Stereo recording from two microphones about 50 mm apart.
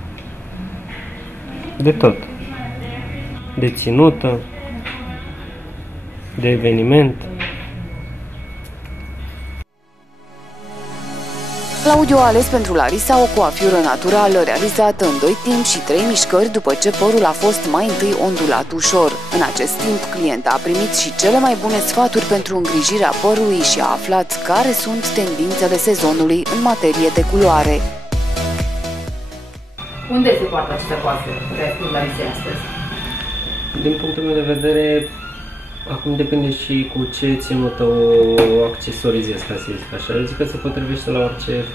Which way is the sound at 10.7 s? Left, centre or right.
Centre.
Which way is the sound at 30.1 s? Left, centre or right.
Left.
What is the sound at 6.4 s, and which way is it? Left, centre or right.
Speech, left.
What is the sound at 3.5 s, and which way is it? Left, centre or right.
Speech, left.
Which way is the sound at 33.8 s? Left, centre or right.
Right.